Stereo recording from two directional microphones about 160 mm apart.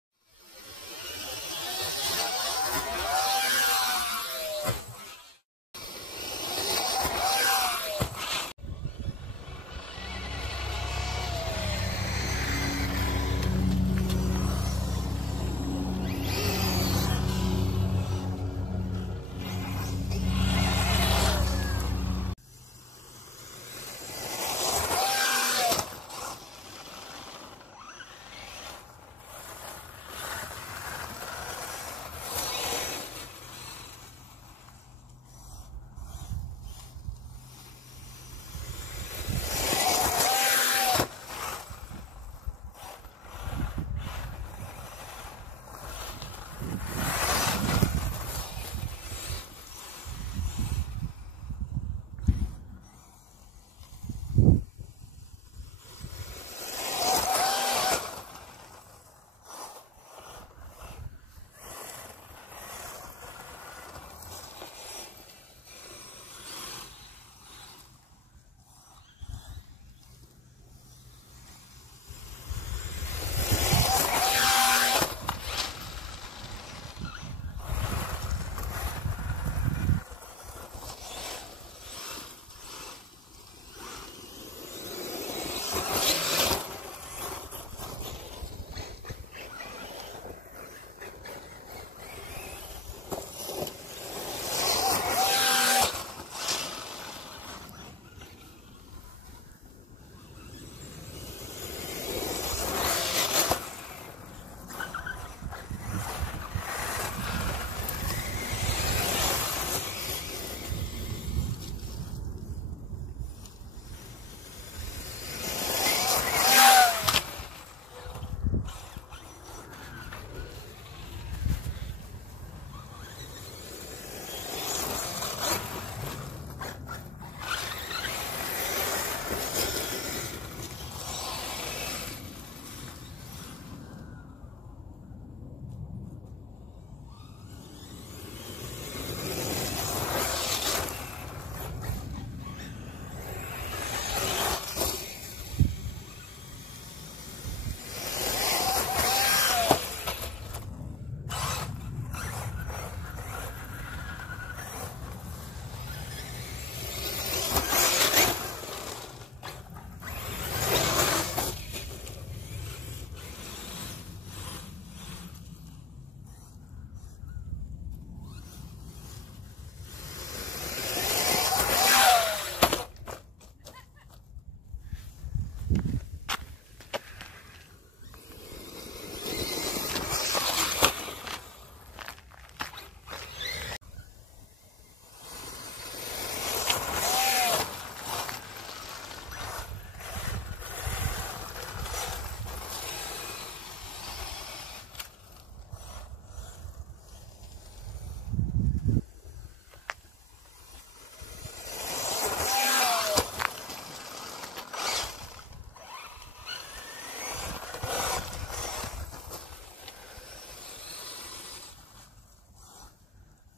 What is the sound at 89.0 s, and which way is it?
Dog, 45° right (ahead or behind).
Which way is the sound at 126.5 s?
20° left (ahead or behind).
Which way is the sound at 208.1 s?
Centre (ahead or behind).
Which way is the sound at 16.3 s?
55° right (ahead or behind).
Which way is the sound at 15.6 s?
10° left (ahead or behind).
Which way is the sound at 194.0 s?
5° left (ahead or behind).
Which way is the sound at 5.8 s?
25° left (ahead or behind).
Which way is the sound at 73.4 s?
15° left (ahead or behind).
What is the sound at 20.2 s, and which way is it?
Vehicle, 10° left (ahead or behind).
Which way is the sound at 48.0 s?
10° left (ahead or behind).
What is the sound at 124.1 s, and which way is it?
Vehicle, 15° left (ahead or behind).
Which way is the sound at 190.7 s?
10° right (ahead or behind).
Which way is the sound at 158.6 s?
Centre (ahead or behind).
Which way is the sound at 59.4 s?
5° right (ahead or behind).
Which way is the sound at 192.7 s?
10° left (ahead or behind).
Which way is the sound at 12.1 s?
90° left.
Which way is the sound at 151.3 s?
5° left (ahead or behind).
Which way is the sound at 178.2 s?
20° left (ahead or behind).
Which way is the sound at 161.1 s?
Centre (ahead or behind).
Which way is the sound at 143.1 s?
55° right (ahead or behind).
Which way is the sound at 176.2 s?
5° left (ahead or behind).